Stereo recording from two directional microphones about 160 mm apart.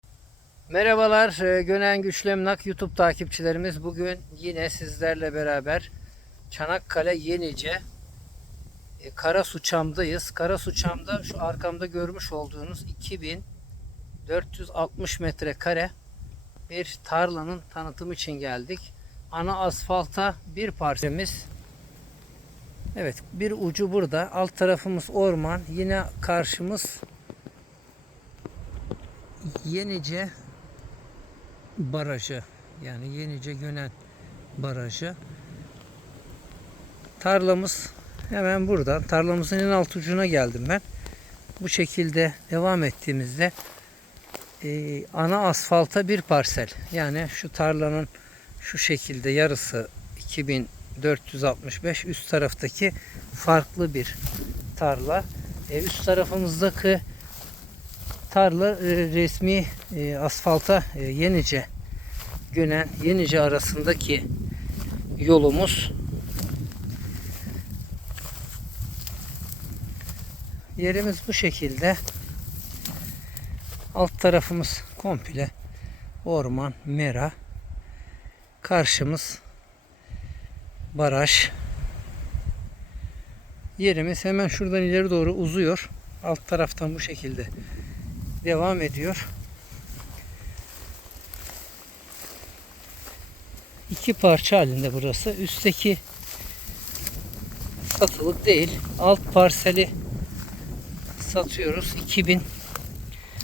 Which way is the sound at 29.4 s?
15° right (ahead or behind).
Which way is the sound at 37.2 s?
10° right (ahead or behind).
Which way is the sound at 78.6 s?
5° right (ahead or behind).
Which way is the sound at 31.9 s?
15° right (ahead or behind).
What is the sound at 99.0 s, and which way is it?
Speech, 40° right (ahead or behind).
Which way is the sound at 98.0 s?
35° right (ahead or behind).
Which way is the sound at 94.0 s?
45° right (ahead or behind).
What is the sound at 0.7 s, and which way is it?
Speech, centre (ahead or behind).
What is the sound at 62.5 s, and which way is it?
Speech, 20° right (ahead or behind).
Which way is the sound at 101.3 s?
30° right (ahead or behind).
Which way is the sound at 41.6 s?
10° right (ahead or behind).